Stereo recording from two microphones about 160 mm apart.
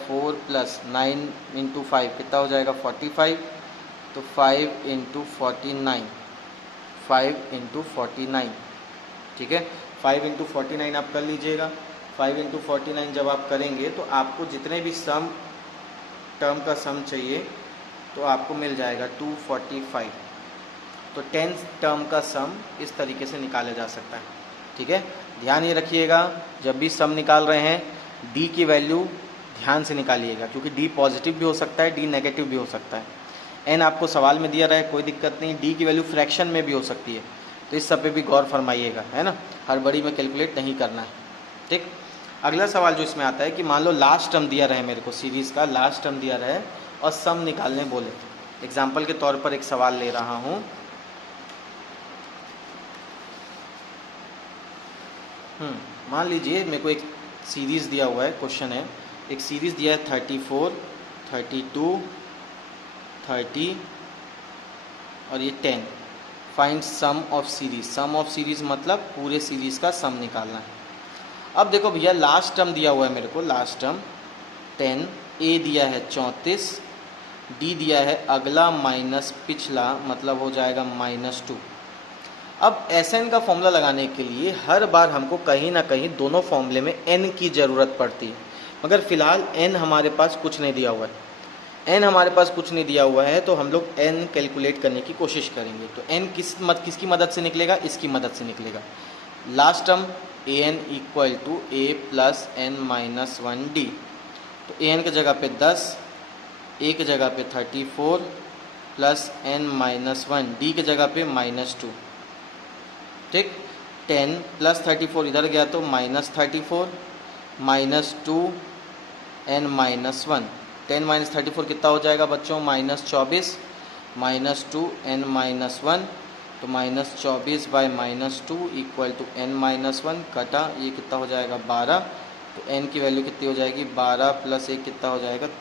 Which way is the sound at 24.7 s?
20° left (ahead or behind).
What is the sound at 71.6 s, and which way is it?
A man's voice, 30° left (ahead or behind).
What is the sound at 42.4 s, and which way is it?
A man's voice, 10° left (ahead or behind).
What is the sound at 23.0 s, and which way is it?
A man's voice, 10° left (ahead or behind).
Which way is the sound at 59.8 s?
30° left (ahead or behind).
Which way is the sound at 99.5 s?
25° left (ahead or behind).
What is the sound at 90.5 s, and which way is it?
A man's voice, 25° left (ahead or behind).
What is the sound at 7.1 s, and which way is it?
A man's voice, 15° left (ahead or behind).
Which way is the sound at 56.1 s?
15° left (ahead or behind).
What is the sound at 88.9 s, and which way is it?
A man's voice, 40° left (ahead or behind).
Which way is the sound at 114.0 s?
30° left (ahead or behind).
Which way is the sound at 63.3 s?
40° left (ahead or behind).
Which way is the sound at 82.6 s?
25° left (ahead or behind).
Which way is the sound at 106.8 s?
30° left (ahead or behind).